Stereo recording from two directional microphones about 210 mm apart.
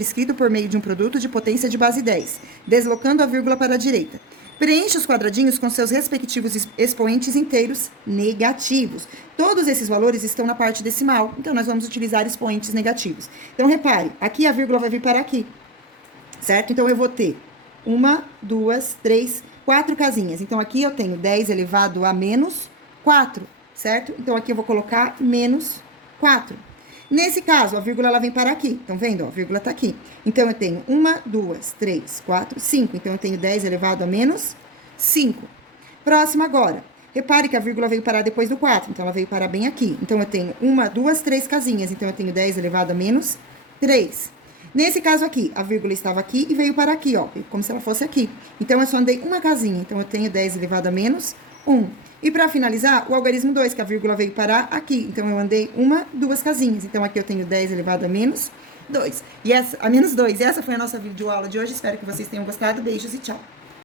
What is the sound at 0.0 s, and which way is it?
Speech, 45° right (ahead or behind).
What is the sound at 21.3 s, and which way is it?
A woman's voice, 40° right (ahead or behind).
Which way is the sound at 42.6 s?
40° right (ahead or behind).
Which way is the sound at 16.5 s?
40° right (ahead or behind).